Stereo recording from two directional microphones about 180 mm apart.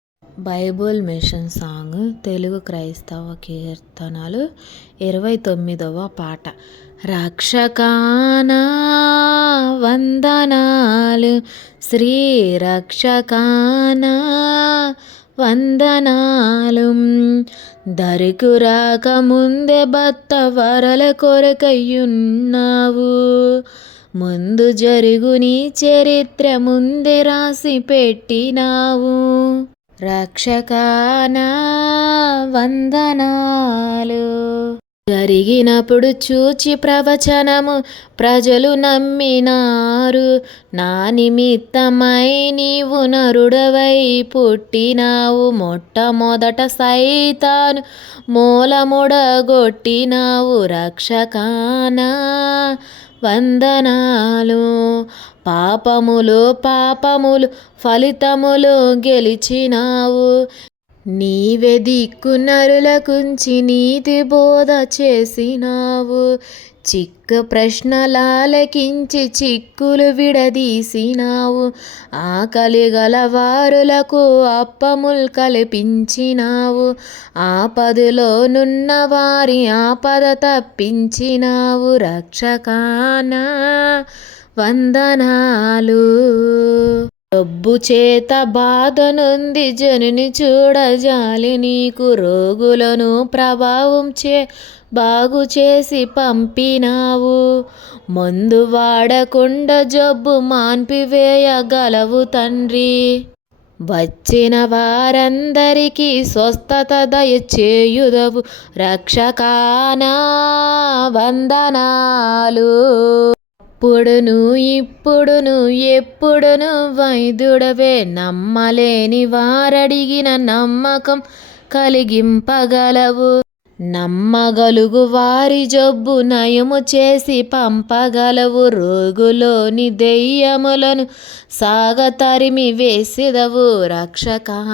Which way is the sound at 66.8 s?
40° left (ahead or behind).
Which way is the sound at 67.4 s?
40° left (ahead or behind).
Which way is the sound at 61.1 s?
40° left (ahead or behind).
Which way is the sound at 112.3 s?
35° left (ahead or behind).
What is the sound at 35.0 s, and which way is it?
Speech, 30° left (ahead or behind).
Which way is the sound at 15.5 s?
30° left (ahead or behind).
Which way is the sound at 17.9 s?
40° left (ahead or behind).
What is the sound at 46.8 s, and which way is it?
Speech, 30° left (ahead or behind).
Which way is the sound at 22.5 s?
40° left (ahead or behind).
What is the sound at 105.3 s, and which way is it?
Music, 25° left (ahead or behind).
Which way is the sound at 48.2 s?
5° left (ahead or behind).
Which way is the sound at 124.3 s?
25° left (ahead or behind).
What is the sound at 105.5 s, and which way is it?
Music, 40° left (ahead or behind).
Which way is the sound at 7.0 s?
55° left (ahead or behind).